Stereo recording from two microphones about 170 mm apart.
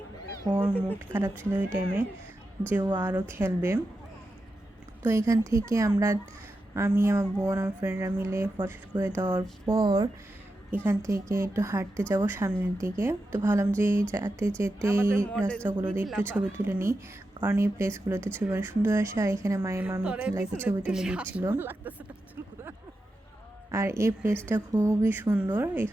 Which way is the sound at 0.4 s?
15° right (ahead or behind).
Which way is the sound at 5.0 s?
15° right (ahead or behind).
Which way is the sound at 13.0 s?
15° right (ahead or behind).